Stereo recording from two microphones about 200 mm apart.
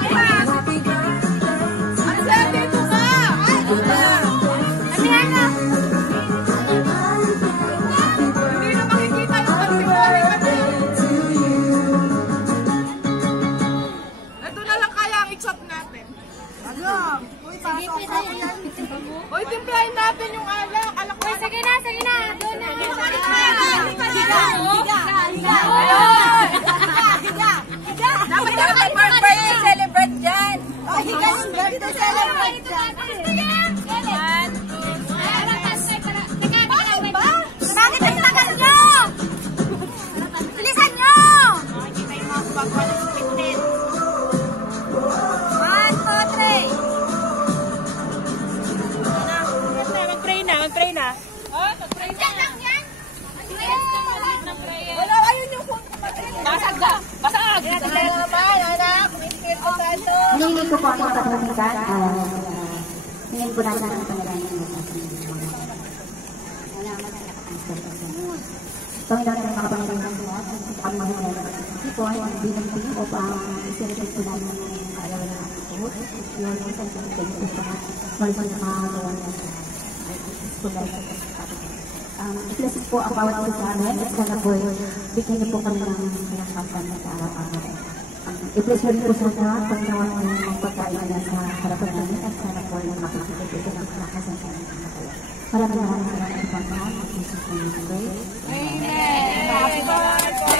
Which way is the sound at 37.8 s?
10° left (ahead or behind).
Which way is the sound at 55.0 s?
20° left (ahead or behind).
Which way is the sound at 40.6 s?
10° left (ahead or behind).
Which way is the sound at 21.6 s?
5° right (ahead or behind).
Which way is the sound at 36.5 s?
25° right (ahead or behind).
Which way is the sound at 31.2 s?
15° right (ahead or behind).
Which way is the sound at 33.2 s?
10° left (ahead or behind).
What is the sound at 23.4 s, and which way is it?
Music, centre (ahead or behind).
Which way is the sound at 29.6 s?
10° right (ahead or behind).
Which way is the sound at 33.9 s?
5° right (ahead or behind).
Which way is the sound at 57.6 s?
30° left (ahead or behind).